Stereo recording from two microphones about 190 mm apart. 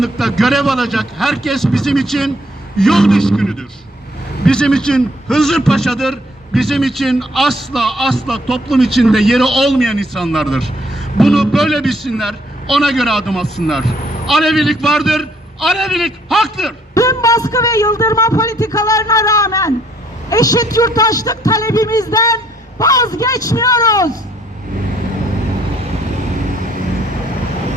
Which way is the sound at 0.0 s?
Centre (ahead or behind).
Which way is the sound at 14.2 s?
Centre (ahead or behind).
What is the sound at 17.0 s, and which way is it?
A man's voice, 15° left (ahead or behind).